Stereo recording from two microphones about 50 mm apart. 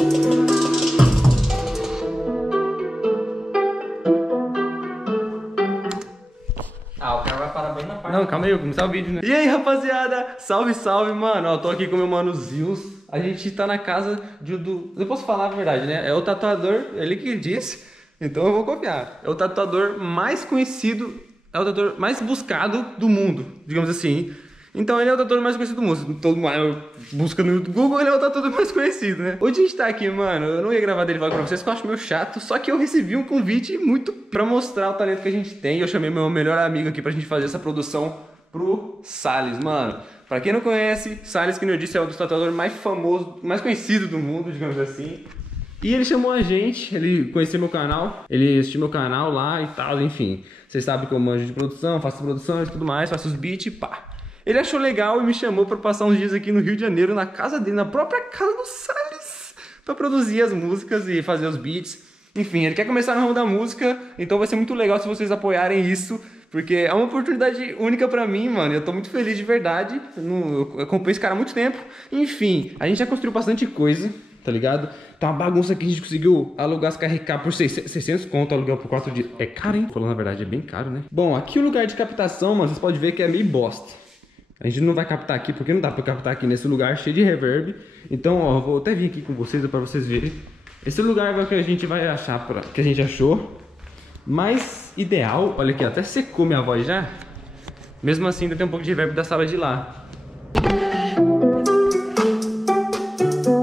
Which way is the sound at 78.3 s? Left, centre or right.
Centre.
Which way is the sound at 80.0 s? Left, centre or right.
Right.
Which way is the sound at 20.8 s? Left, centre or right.
Centre.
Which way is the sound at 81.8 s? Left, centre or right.
Right.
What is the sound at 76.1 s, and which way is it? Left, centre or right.
Speech, right.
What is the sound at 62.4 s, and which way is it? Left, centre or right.
Speech, centre.